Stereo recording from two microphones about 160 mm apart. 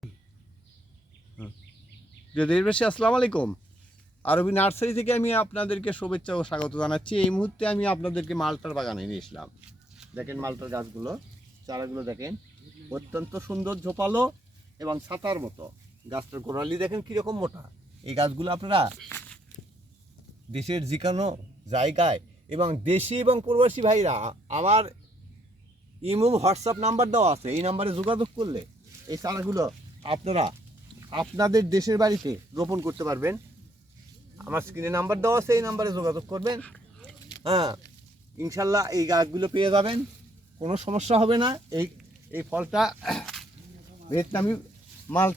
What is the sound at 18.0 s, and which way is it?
Speech, 40° right (ahead or behind).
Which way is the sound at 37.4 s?
30° right (ahead or behind).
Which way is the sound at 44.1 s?
15° left (ahead or behind).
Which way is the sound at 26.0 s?
40° right (ahead or behind).